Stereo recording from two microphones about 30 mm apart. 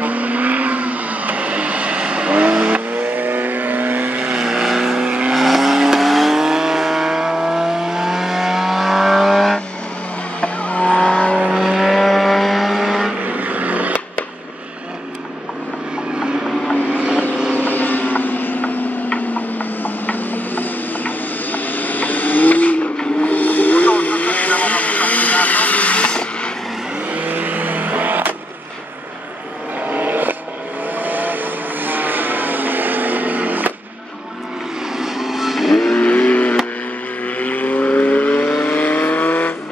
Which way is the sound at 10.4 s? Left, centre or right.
Left.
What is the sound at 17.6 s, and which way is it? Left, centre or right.
Vehicle, left.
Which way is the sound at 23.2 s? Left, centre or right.
Left.